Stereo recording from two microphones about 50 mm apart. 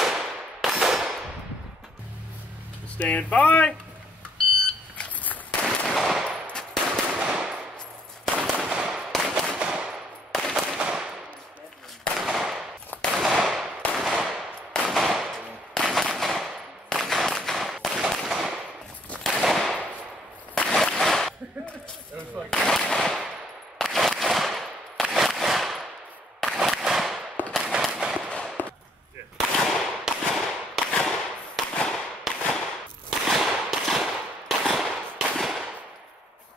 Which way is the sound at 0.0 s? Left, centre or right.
Centre.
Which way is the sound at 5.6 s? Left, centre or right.
Left.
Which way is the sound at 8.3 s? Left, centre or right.
Right.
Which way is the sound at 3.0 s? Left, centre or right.
Left.